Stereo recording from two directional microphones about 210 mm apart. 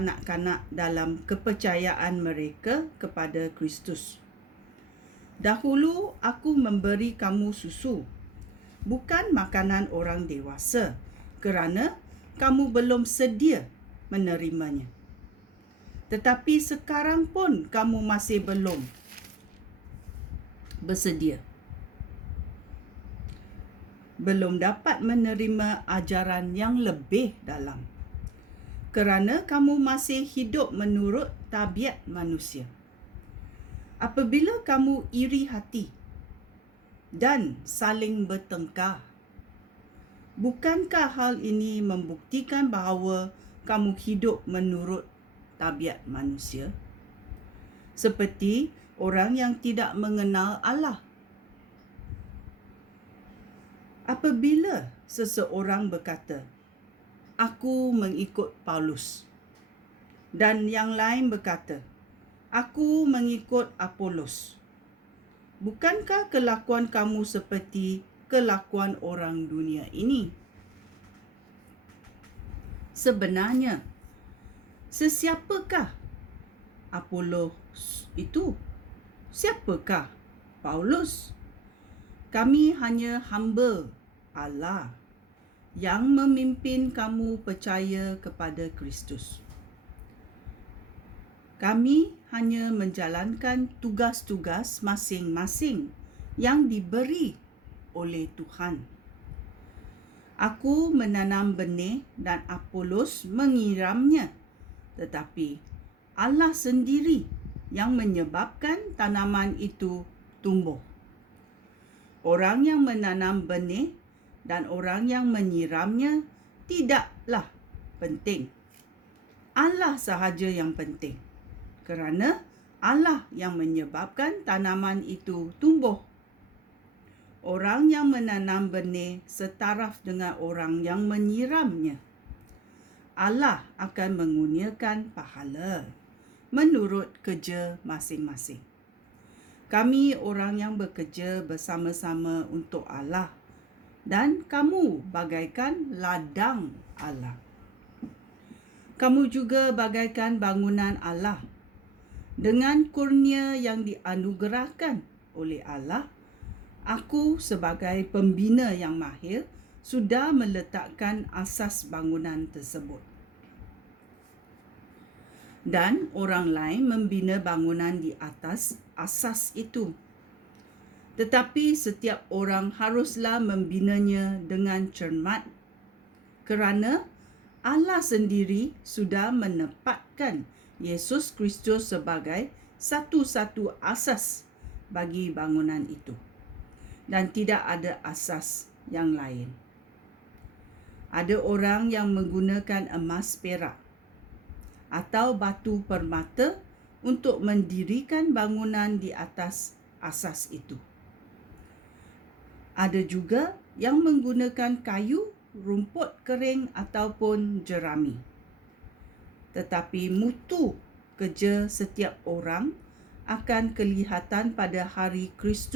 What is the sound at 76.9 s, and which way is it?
A woman's voice, 40° right (ahead or behind).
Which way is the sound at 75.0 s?
40° right (ahead or behind).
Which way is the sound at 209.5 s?
40° right (ahead or behind).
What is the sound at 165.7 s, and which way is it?
A woman's voice, 40° right (ahead or behind).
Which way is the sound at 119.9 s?
40° right (ahead or behind).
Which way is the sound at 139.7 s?
40° right (ahead or behind).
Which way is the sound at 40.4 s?
35° right (ahead or behind).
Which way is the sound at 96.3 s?
40° right (ahead or behind).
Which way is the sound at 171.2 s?
40° right (ahead or behind).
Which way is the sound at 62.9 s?
35° right (ahead or behind).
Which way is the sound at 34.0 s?
35° right (ahead or behind).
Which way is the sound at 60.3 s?
35° right (ahead or behind).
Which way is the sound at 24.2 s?
40° right (ahead or behind).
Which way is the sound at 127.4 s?
45° right (ahead or behind).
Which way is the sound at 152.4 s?
40° right (ahead or behind).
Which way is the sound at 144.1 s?
40° right (ahead or behind).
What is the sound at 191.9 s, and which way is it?
A woman's voice, 40° right (ahead or behind).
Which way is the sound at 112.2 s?
40° right (ahead or behind).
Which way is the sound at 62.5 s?
35° right (ahead or behind).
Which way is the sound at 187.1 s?
35° right (ahead or behind).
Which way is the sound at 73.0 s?
45° right (ahead or behind).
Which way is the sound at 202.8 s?
40° right (ahead or behind).